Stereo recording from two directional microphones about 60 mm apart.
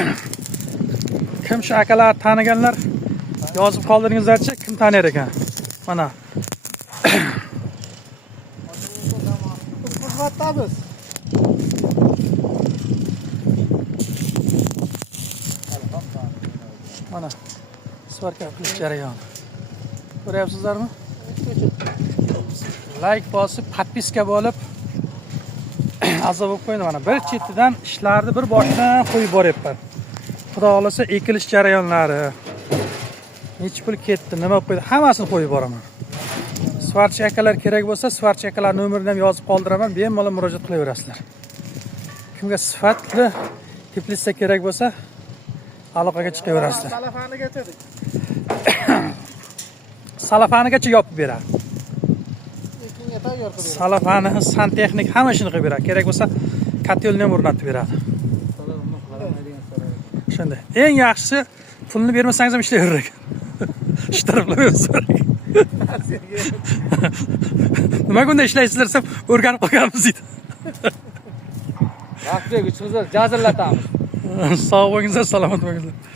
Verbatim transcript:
Kim shu akalar taniganlar yozib qoldiringizlarchi, kim tanir ekan? Mana. Xizmatdamiz. Mana svarka qilish jarayoni. Ko'ryapsizlarmi? Like bosib, podpiska bo'lib a'zo bo'lib qo'ying. Mana bir chetidan ishlarni bir boshidan qo'yib boryapman. Xudo xolasa ekilish jarayonlari, necha pul ketdi, nima bo'lib qo'ydi, hammasini qo'yib boraman. Svarchi akalar kerak bo'lsa, svarchi akalar nomerini ham yozib qoldiraman, bemalol murojaat qilaverasizlar. Kimga sifatli teplitsa kerak bo'lsa, aloqaga chiqaverasizlar. Salafanigacha dik. Salafanigacha yopib beradi. Salafani, santexnik hamma ishini qilib beradi. Kerak bo'lsa, kotelni ham o'rnatib beradi. Shunday. Eng yaxshisi pulni bermasangiz ham ishlayver ekan. Ishtiriblaysiz. Nima bunday ishlaysizlar deb o'rganib qolganmiz deydi. Vaqtga kuchingizlar jazirlatamiz. Sog' bo'lingizlar, salomat bo'lingizlar.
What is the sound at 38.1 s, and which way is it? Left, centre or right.
Speech, left.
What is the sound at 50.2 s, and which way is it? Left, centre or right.
Speech, left.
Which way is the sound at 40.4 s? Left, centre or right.
Left.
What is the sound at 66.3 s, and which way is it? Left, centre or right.
Rub, centre.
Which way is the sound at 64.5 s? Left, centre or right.
Centre.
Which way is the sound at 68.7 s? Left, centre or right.
Centre.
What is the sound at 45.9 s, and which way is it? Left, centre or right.
Speech, left.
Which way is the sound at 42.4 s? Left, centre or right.
Left.